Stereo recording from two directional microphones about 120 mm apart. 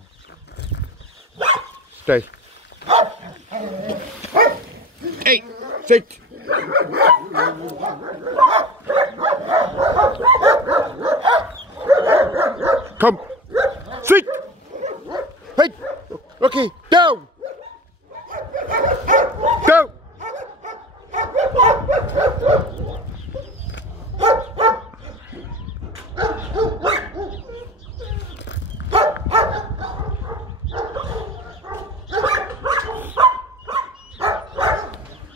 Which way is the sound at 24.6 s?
55° right (ahead or behind).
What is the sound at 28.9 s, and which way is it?
Dog, 55° right (ahead or behind).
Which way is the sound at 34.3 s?
35° right (ahead or behind).